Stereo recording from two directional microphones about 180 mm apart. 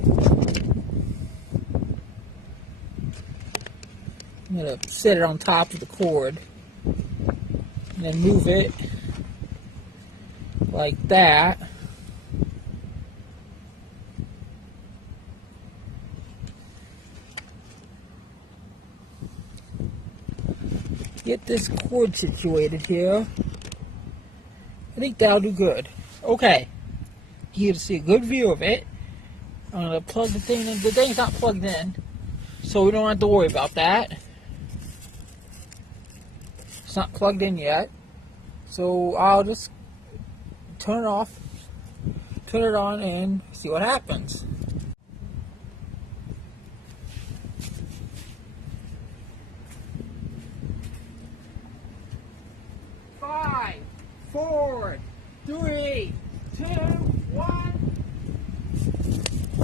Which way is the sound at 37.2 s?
10° right (ahead or behind).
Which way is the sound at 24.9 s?
15° right (ahead or behind).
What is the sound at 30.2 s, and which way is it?
Speech, 50° left (ahead or behind).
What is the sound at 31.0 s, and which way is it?
Speech, centre (ahead or behind).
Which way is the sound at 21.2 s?
15° right (ahead or behind).